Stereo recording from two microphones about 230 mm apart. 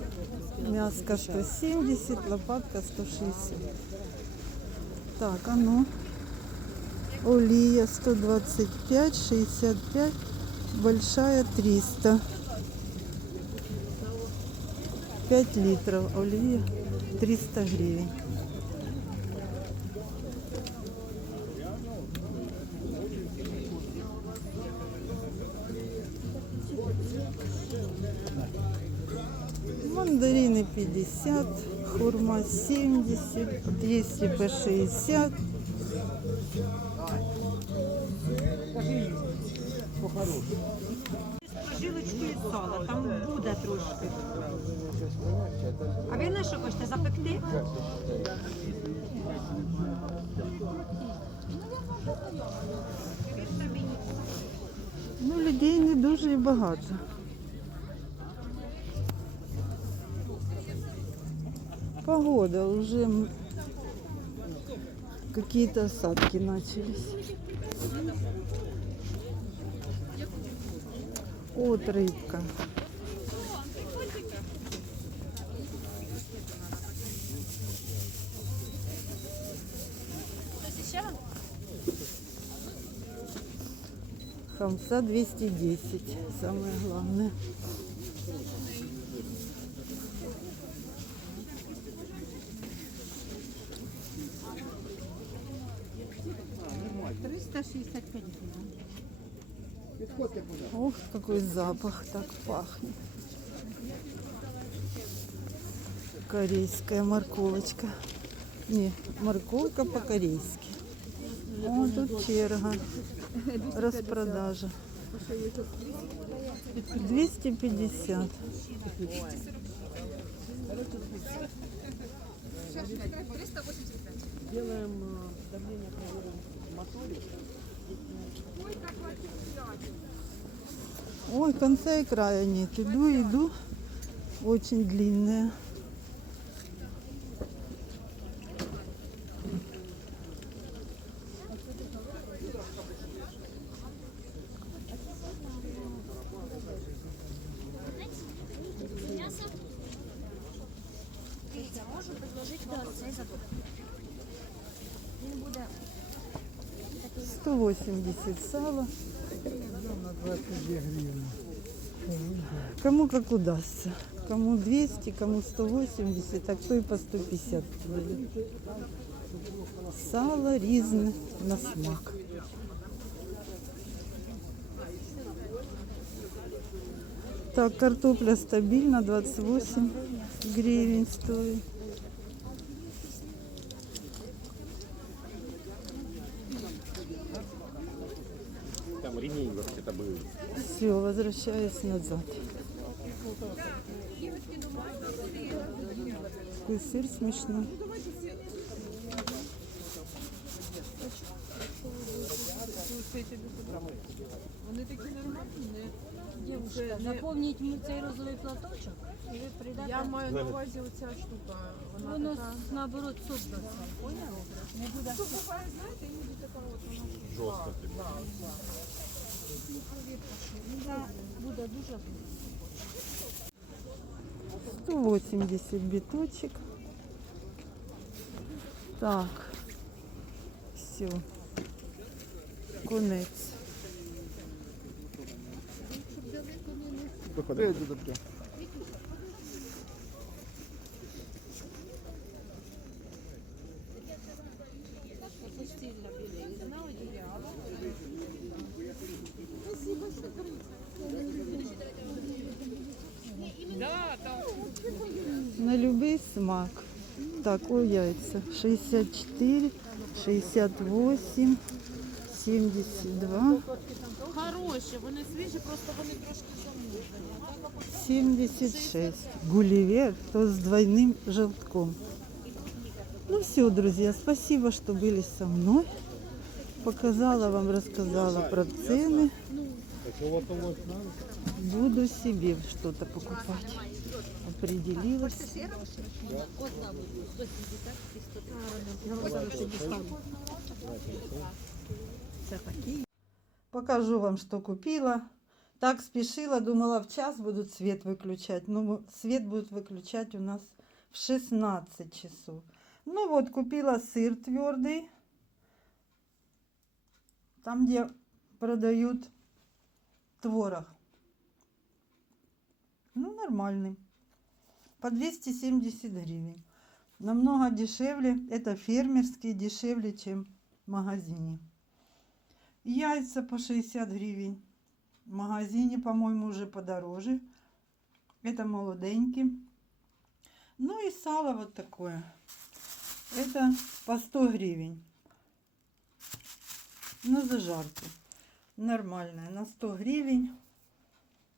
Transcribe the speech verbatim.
Мяско сто семьдесят, лопатка сто шестьдесят. Так, а ну. Олия сто двадцать пять, шестьдесят пять, большая триста. пять литров олия, триста гривен. Мандарины пятьдесят, хурма семьдесят, двести по шестьдесят. Жилочки і сала, там буде трошки. А ви на що хочете запекти? Ну, людей не дуже і багато. Погода, уже какие-то осадки начались. Вот рыбка. Хамса двести десять, самое главное. триста шестьдесят пять гривен. Ох, какой запах, так пахнет. Корейская морковочка. Не, морковка по-корейски. О, тут черга. Распродажа. двести пятьдесят. Делаем давление в моторе. Ой, конца и края нет. Иду, иду. Очень длинная. Можно предложить цей забор. Він буде сто восемьдесят сало. На двадцать две гривны. Кому как удастся. Кому двести, кому сто восемьдесят, а кто и по сто пятьдесят. Сало різне на смак. Так, картопля стабильно, двадцать восемь гривен стоит. Там ремень вообще-то был. Все, возвращаюсь назад. Такой сыр смешной. Вони такі нормальні, не? Дівчинка, наповніть мені цей розовий платочок і ви прийдете. Я маю на увазі оця штука. Вона воно така... наоборот супер. Поняли? Не буде. Тут буває, знаєте, іноді така от вона. Жорстка. Так, так. Так. Буде дуже сто восемьдесят біточок. Так. Все. Конець. Виходить. На любий смак. Так, о, яйця. шестьдесят четыре, шестьдесят восемь, семьдесят два. Хороші, вони свіжі, просто вони трошки замурзані. семьдесят шесть. Гулливер, то с двойным желтком. Ну все, друзья, спасибо, что были со мной. Показала вам, рассказала про цены. Буду себе что-то покупать. Определилась. Покажу вам, что купила. Так спешила, думала, в час будут свет выключать. Но свет будут выключать у нас в шестнадцать часов. Ну вот, купила сыр твердый. Там, где продают творог. Ну, нормальный. По двести семьдесят гривен. Намного дешевле. Это фермерский, дешевле, чем в магазине. Яйца по шестьдесят гривен. В магазине, по-моему, уже подороже. Это молоденький. Ну и сало вот такое. Это по сто гривен. На зажарку. Нормальное. На сто гривен.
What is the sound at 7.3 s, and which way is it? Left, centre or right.
Speech, centre.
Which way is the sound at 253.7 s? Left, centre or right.
Right.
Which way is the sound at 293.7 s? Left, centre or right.
Centre.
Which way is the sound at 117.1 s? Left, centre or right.
Centre.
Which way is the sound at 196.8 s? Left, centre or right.
Right.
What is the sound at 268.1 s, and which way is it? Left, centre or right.
Speech, right.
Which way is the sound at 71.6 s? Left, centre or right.
Centre.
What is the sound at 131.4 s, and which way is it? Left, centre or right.
Speech, centre.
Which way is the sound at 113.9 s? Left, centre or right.
Centre.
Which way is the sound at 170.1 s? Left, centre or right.
Right.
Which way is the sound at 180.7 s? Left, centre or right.
Centre.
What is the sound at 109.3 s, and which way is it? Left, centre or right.
Speech, right.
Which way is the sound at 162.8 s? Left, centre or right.
Centre.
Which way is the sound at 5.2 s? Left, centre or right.
Centre.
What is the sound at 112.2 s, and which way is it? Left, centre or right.
Speech, centre.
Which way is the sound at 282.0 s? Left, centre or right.
Right.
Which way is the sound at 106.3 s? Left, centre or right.
Centre.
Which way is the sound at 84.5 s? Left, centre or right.
Centre.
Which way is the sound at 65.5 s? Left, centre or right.
Right.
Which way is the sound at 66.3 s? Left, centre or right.
Centre.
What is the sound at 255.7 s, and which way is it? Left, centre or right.
Speech, right.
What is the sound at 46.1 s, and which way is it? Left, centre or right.
Speech, centre.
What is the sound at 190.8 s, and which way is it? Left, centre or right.
Speech, centre.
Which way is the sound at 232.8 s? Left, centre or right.
Centre.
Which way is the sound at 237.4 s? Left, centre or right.
Left.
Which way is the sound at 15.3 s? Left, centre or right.
Right.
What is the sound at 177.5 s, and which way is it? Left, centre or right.
Speech, right.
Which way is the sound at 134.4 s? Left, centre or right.
Centre.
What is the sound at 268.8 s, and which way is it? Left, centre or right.
Speech, centre.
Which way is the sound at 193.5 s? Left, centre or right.
Left.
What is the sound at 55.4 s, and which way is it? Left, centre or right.
Speech, centre.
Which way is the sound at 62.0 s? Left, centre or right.
Right.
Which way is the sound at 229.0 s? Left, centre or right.
Centre.